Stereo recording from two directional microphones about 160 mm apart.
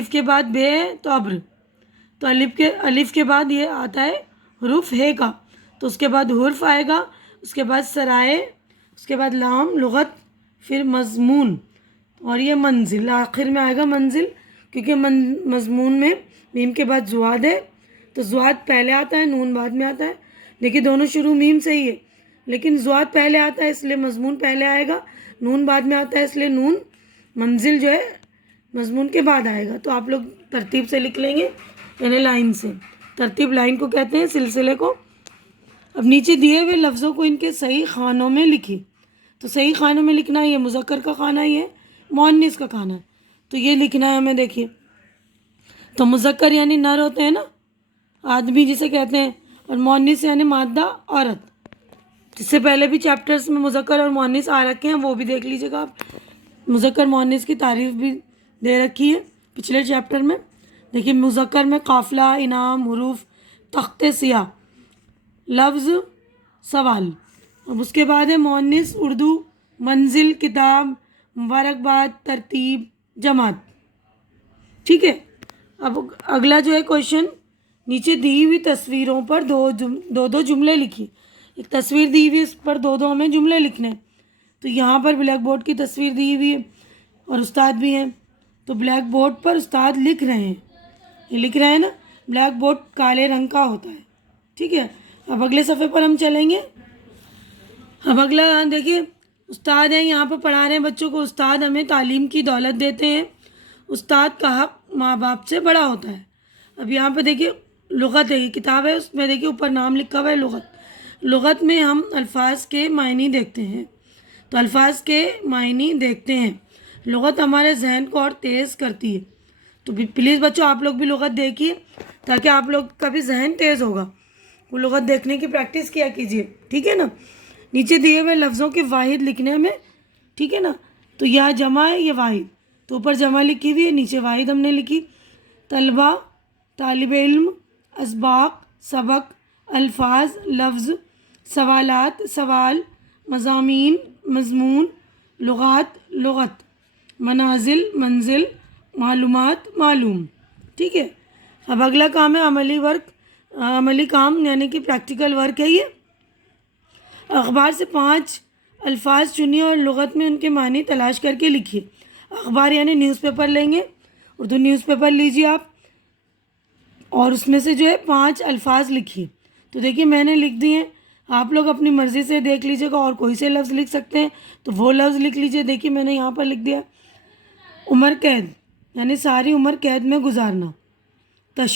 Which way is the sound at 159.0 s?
50° right (ahead or behind).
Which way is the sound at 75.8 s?
35° right (ahead or behind).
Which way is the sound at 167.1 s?
55° right (ahead or behind).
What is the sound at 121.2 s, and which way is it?
A woman's voice, 40° right (ahead or behind).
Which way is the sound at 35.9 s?
40° right (ahead or behind).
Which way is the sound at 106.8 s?
45° right (ahead or behind).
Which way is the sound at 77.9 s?
45° right (ahead or behind).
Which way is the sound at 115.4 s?
55° right (ahead or behind).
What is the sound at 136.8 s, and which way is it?
A woman's voice, 50° right (ahead or behind).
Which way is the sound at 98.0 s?
50° right (ahead or behind).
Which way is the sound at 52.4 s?
40° right (ahead or behind).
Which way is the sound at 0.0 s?
40° right (ahead or behind).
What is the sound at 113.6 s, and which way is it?
Speech, 60° right (ahead or behind).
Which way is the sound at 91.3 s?
50° right (ahead or behind).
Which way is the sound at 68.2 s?
50° right (ahead or behind).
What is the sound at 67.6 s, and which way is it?
Speech, 55° right (ahead or behind).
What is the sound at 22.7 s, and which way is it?
A woman's voice, 60° right (ahead or behind).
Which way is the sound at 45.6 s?
35° right (ahead or behind).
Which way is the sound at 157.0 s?
55° right (ahead or behind).